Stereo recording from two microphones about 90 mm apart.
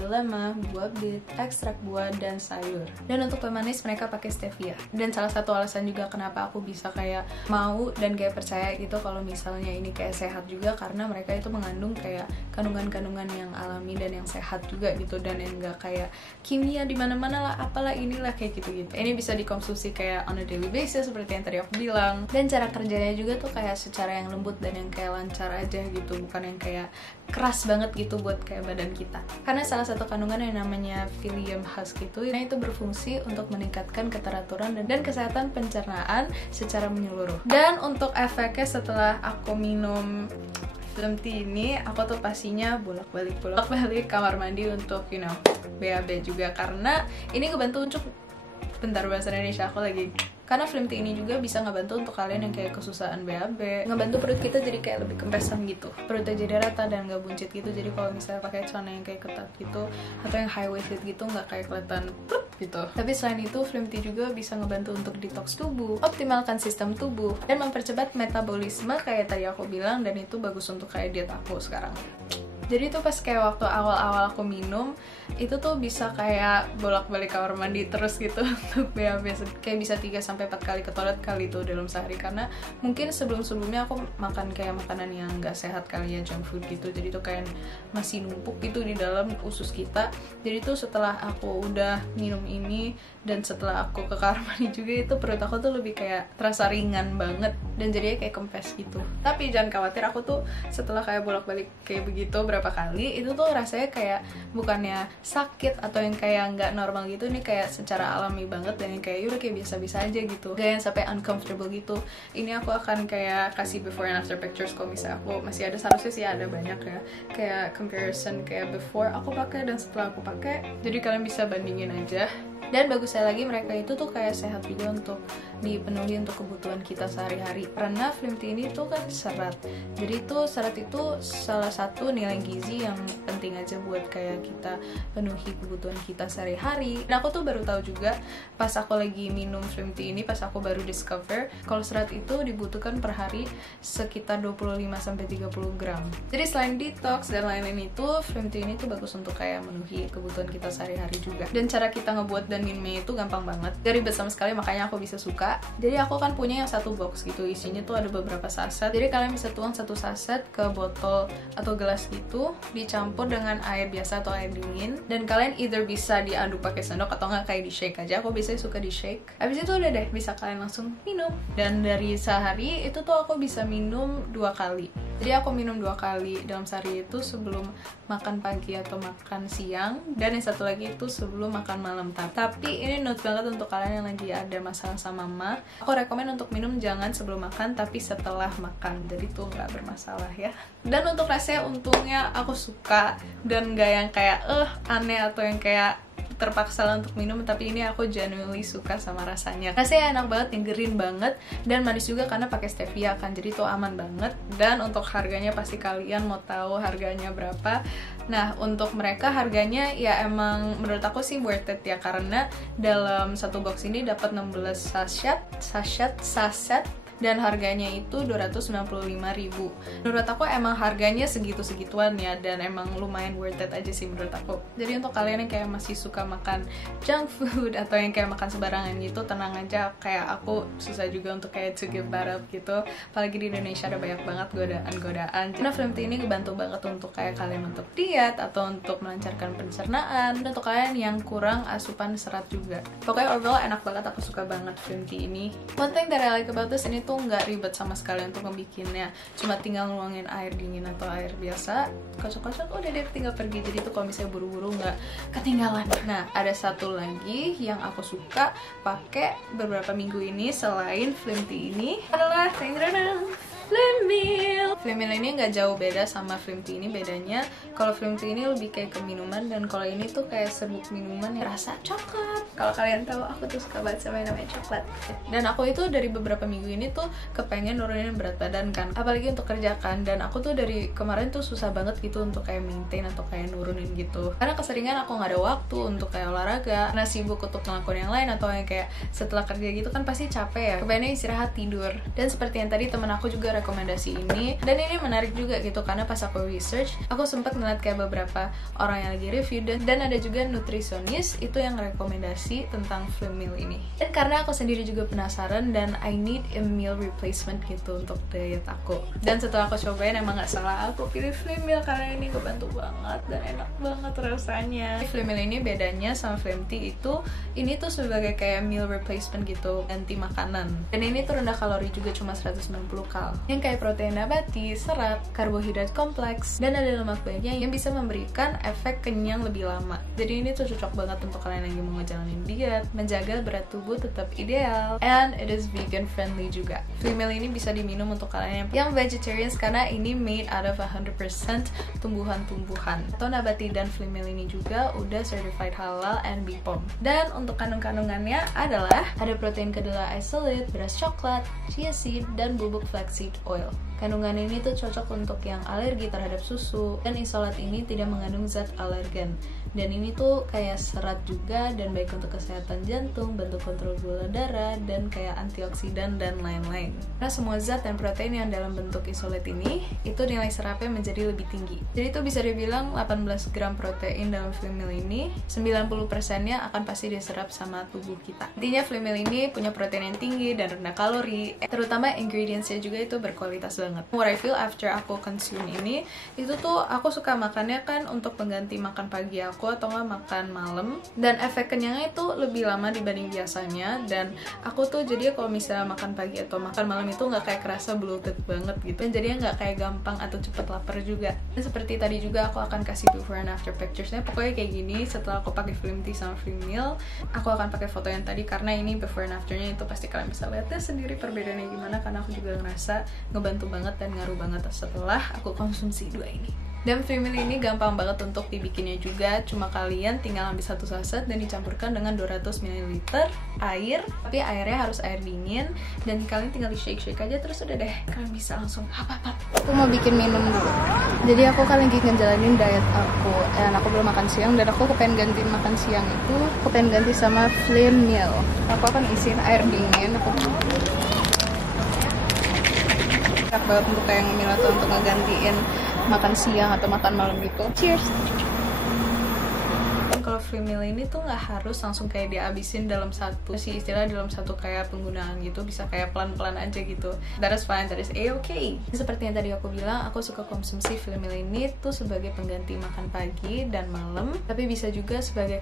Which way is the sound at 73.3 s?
Centre (ahead or behind).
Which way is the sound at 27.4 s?
10° right (ahead or behind).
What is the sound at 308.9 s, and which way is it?
Speech, 5° right (ahead or behind).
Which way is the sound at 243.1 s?
15° right (ahead or behind).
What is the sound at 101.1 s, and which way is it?
Speech, 10° right (ahead or behind).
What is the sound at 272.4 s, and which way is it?
A woman's voice, centre (ahead or behind).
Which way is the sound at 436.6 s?
15° right (ahead or behind).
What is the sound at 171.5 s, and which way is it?
A woman's voice, 5° right (ahead or behind).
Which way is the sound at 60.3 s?
15° right (ahead or behind).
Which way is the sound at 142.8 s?
Centre (ahead or behind).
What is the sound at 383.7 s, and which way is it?
Speech, 10° right (ahead or behind).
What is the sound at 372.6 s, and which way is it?
A woman's voice, 5° right (ahead or behind).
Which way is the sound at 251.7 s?
Centre (ahead or behind).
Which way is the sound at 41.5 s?
5° right (ahead or behind).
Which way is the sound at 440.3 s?
10° right (ahead or behind).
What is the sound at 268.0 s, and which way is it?
Speech, 10° right (ahead or behind).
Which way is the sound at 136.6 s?
5° right (ahead or behind).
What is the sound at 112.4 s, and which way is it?
A woman's voice, 15° right (ahead or behind).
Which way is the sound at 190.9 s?
5° right (ahead or behind).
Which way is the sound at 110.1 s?
Centre (ahead or behind).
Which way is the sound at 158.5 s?
5° right (ahead or behind).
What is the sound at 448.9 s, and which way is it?
Vehicle, 20° left (ahead or behind).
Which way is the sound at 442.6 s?
20° right (ahead or behind).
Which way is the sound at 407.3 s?
5° right (ahead or behind).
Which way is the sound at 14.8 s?
5° right (ahead or behind).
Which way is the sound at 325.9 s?
5° right (ahead or behind).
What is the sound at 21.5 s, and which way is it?
A woman's voice, centre (ahead or behind).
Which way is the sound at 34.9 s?
Centre (ahead or behind).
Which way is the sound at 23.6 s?
5° right (ahead or behind).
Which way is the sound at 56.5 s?
Centre (ahead or behind).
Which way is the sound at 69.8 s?
5° right (ahead or behind).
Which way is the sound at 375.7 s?
Centre (ahead or behind).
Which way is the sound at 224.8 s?
Centre (ahead or behind).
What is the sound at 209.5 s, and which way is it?
Speech, 5° right (ahead or behind).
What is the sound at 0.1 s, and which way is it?
Speech, 20° right (ahead or behind).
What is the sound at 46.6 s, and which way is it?
A woman's voice, centre (ahead or behind).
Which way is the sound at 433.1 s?
20° left (ahead or behind).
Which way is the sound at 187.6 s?
5° right (ahead or behind).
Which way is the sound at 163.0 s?
10° right (ahead or behind).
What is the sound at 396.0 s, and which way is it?
Speech, centre (ahead or behind).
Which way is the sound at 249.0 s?
5° right (ahead or behind).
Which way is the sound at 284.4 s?
10° right (ahead or behind).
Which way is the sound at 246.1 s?
5° right (ahead or behind).